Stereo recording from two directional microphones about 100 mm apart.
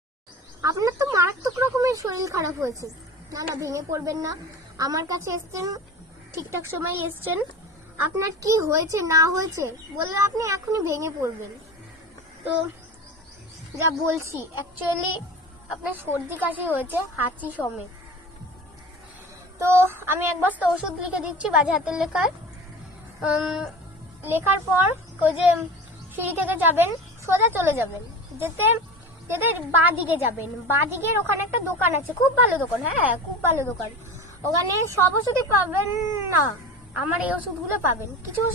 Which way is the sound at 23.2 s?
5° right (ahead or behind).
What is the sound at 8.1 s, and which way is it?
A woman's voice, 30° right (ahead or behind).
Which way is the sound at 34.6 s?
35° right (ahead or behind).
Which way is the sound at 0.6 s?
30° right (ahead or behind).